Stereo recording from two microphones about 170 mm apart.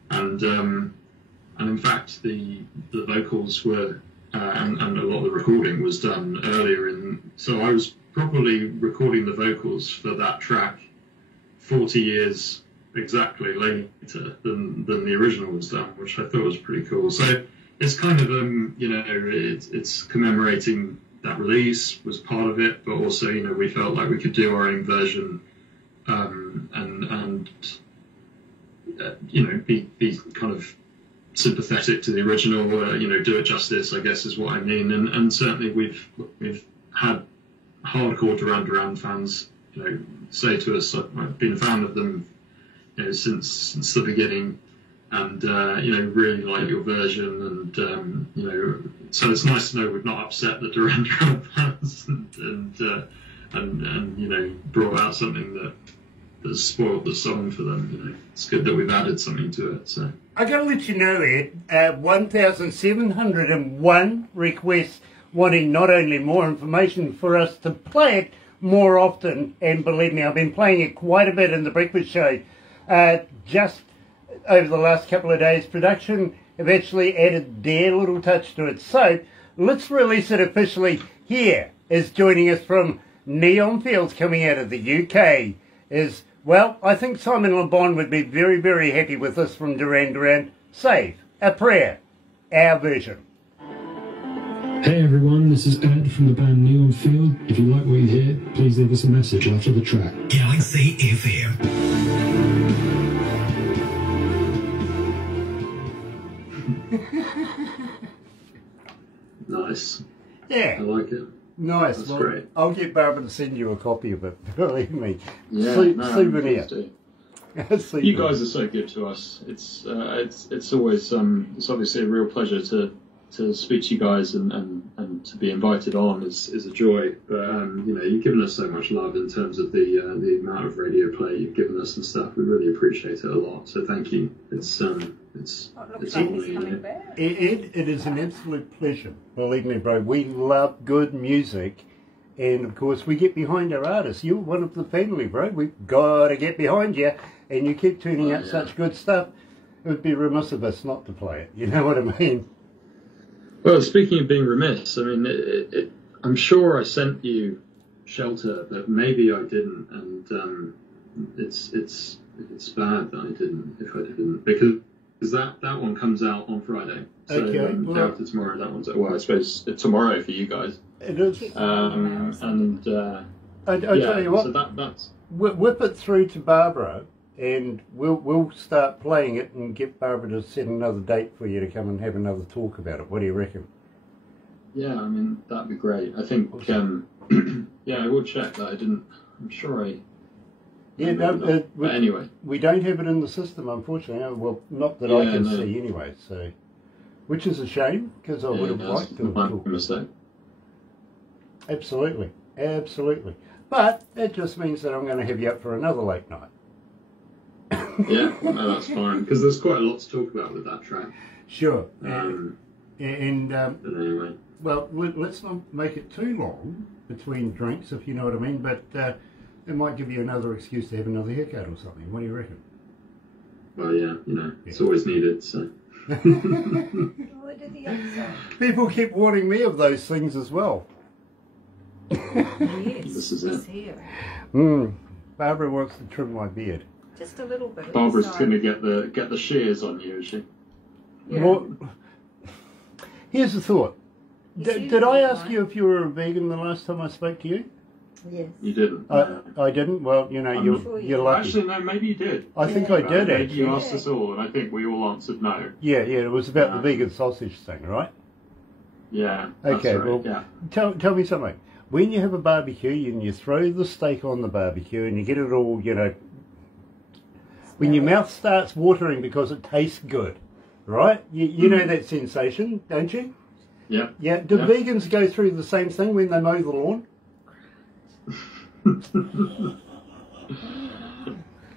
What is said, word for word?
and um, and in fact the the vocals were uh, and, and a lot of the recording was done earlier in. So I was probably recording the vocals for that track forty years exactly later than than the original was done, which I thought was pretty cool. So it's kind of um you know it's it's commemorating that release was part of it, but also you know we felt like we could do our own version um and and uh, you know be be kind of sympathetic to the original, uh, you know do it justice, I guess is what I mean. And and certainly we've we've had hardcore Duran Duran fans you know say to us, I've been a fan of them you know since since the beginning, and uh, you know really like your version, and um, you know so it's nice to know we've not upset the Duran Duran fans and and, uh, and and you know brought out something that that's spoiled the song for them. You know it's good that we've added something to it. So I gotta let you know it uh, one thousand seven hundred and one requests wanting not only more information for us to play it more often, and believe me, I've been playing it quite a bit in the Breakfast Show. Uh, just over the last couple of days, production have actually added their little touch to it. So let's release it officially. Here is joining us from Neon Fields, coming out of the U K, is, well, I think Simon Le Bon would be very, very happy with this from Duran Duran. Save a Prayer, our version. Hey everyone, this is Ed from the band Neon Field. If you like what you hear, please leave us a message after the track. Galaxy F M. Nice. Yeah. I like it. Nice. That's well, great. I'll get Barbara to send you a copy of it, believe me. Yeah, Sou no, souvenir. You guys are so good to us. It's uh, it's it's always um it's obviously a real pleasure to to speak to you guys, and, and, and to be invited on is, is a joy. But um, you know, you've given us so much love in terms of the uh, the amount of radio play you've given us and stuff. We really appreciate it a lot. So thank you. It's um it's oh, it's all you know. it, it, it is an absolute pleasure. Believe me, bro. We love good music, and of course we get behind our artists. You're one of the family, bro. We've got to get behind you, and you keep turning oh, out yeah. such good stuff. It would be remiss of us not to play it. You know what I mean? Well, speaking of being remiss, I mean, it, it, I'm sure I sent you Shelter, but maybe I didn't, and um, it's it's it's bad that I didn't. If I didn't, because that that one comes out on Friday, so okay, um, well, after tomorrow, that one's well, I suppose tomorrow for you guys. It is, um, and uh, I, I yeah, tell you what, so that that's whip it through to Barbara, and we'll we'll start playing it and get Barbara to set another date for you to come and have another talk about it. What do you reckon? Yeah, I mean that'd be great. I think um, yeah, I will check that. I didn't. I'm sure I. Yeah, no. Uh, we, but anyway, we don't have it in the system, unfortunately. Well, not that yeah, I can no. see anyway. So, which is a shame because I yeah, would have no, liked to talk. Mistake. Absolutely, absolutely. But it just means that I'm going to have you up for another late night. Yeah, no, that's fine, because there's quite a lot to talk about with that track. Sure. Um, and, um, but anyway. Well, let's not make it too long between drinks, if you know what I mean, but uh, it might give you another excuse to have another haircut or something. What do you reckon? Well, yeah, you know, yeah. It's always needed, so. People keep warning me of those things as well. Yes, this is it. Here. Mm, Barbara wants to trim my beard. Just a little bit. Barbara's going to get the get the shears on you, is she? Yeah. Well, here's the thought. D did I ask you if you were a vegan the last time I spoke to you? Yes. You didn't. I, no. I didn't. Well, you know, you're, sure you you're lucky. Actually, no, maybe you did. I yeah. think I did, uh, actually. You asked us all, and I think we all answered no. Yeah, yeah, it was about yeah. the vegan sausage thing, right? Yeah. Okay, right. well, yeah. Tell, tell me something. When you have a barbecue and you throw the steak on the barbecue and you get it all, you know, when your mouth starts watering because it tastes good, right? You, you mm. know that sensation, don't you? Yeah. Yeah. Do yeah. vegans go through the same thing when they mow the lawn?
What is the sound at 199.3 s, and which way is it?
Speech, 40° left (ahead or behind).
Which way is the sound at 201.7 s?
Centre (ahead or behind).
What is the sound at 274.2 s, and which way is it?
Speech, 10° right (ahead or behind).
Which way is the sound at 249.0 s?
Centre (ahead or behind).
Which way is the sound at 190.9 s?
Centre (ahead or behind).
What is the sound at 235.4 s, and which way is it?
Speech, 5° right (ahead or behind).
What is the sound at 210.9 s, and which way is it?
A man's voice, 40° right (ahead or behind).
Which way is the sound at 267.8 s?
Centre (ahead or behind).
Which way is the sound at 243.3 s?
5° left (ahead or behind).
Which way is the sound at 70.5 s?
Centre (ahead or behind).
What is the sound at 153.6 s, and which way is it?
Speech, centre (ahead or behind).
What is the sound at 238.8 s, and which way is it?
A man's voice, 50° left (ahead or behind).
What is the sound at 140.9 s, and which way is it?
Speech, 5° right (ahead or behind).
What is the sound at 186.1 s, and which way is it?
Mantra, 35° left (ahead or behind).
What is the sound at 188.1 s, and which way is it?
Speech, 35° left (ahead or behind).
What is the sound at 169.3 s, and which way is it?
Speech, 5° left (ahead or behind).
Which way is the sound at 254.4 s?
50° left (ahead or behind).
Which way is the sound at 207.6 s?
Centre (ahead or behind).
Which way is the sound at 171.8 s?
40° left (ahead or behind).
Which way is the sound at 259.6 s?
10° right (ahead or behind).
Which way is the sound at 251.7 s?
50° left (ahead or behind).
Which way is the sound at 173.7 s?
Centre (ahead or behind).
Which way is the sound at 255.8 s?
10° right (ahead or behind).